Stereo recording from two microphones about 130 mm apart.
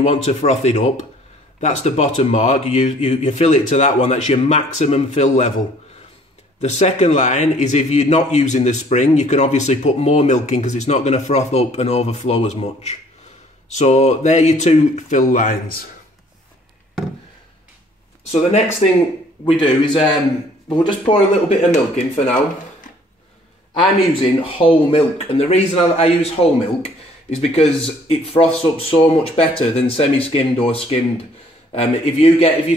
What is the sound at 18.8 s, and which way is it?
Speech, 60° left (ahead or behind).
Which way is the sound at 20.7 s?
35° left (ahead or behind).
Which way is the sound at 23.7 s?
45° left (ahead or behind).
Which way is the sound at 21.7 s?
60° left (ahead or behind).